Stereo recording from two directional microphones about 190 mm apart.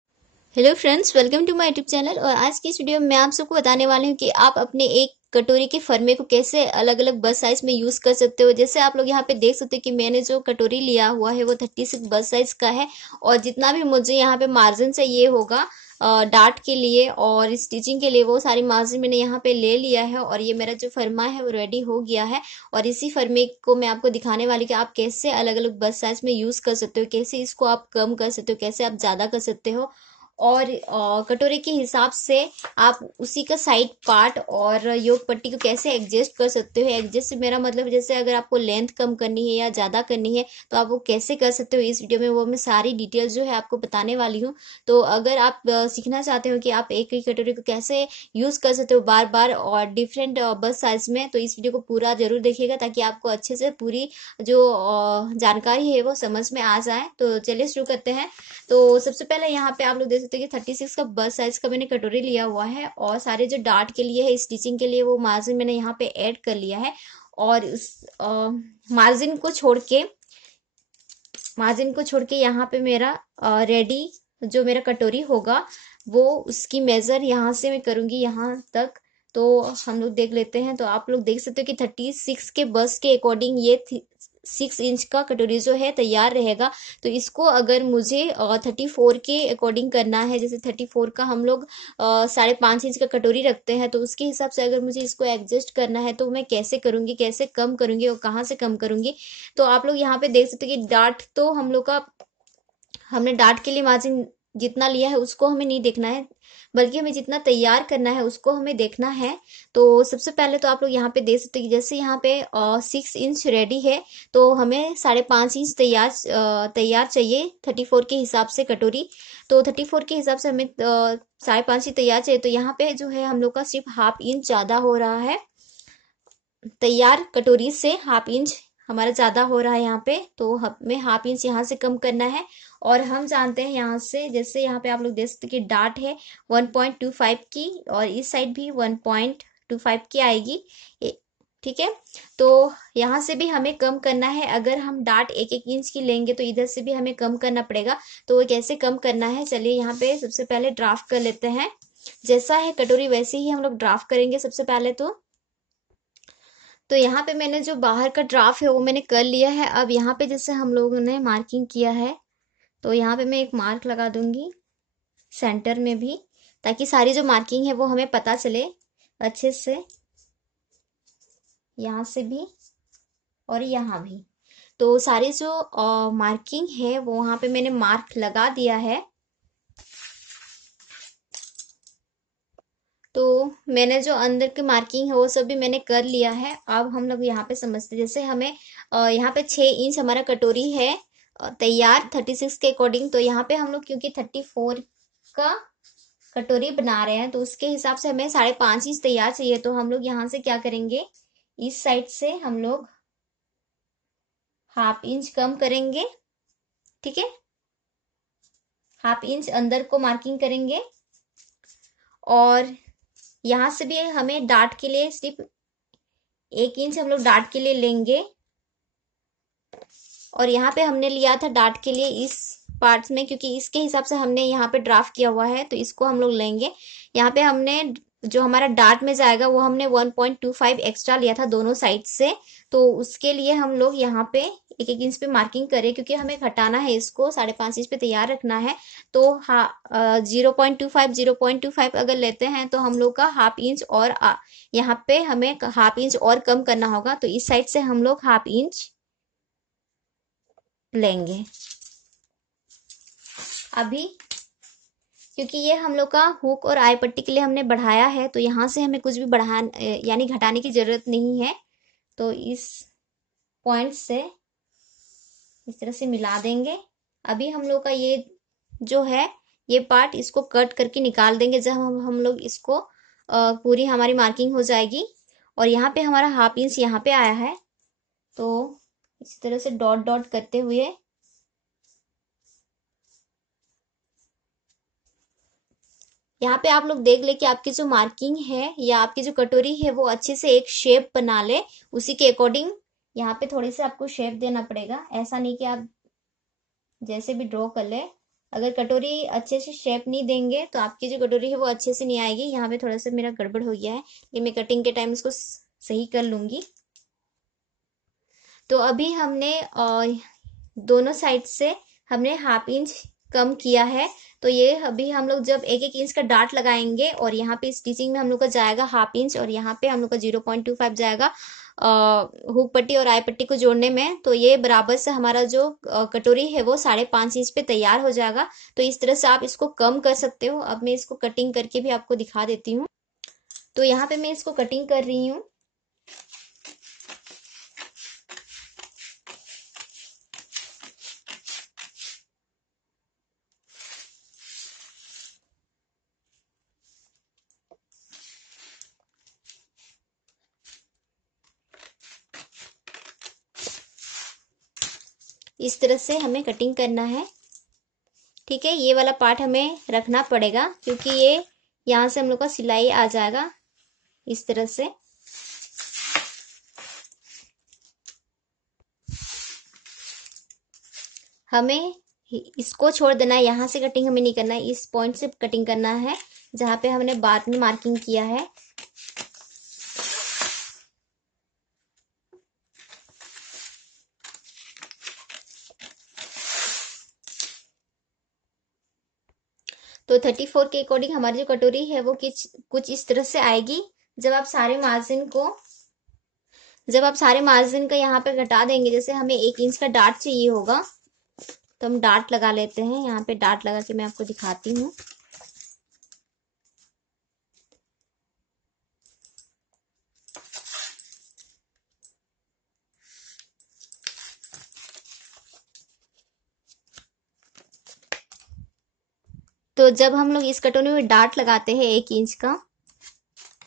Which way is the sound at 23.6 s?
30° right (ahead or behind).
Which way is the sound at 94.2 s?
30° right (ahead or behind).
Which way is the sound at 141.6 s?
30° right (ahead or behind).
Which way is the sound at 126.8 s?
30° right (ahead or behind).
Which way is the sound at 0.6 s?
40° right (ahead or behind).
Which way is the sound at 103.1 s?
40° right (ahead or behind).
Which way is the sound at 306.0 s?
50° right (ahead or behind).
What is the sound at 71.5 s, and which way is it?
Speech, 45° right (ahead or behind).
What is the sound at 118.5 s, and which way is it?
Speech, 40° right (ahead or behind).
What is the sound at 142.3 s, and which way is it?
Speech, 45° right (ahead or behind).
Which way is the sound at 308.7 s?
40° right (ahead or behind).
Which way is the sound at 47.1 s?
35° right (ahead or behind).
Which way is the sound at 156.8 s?
45° right (ahead or behind).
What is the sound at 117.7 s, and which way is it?
Speech, 30° right (ahead or behind).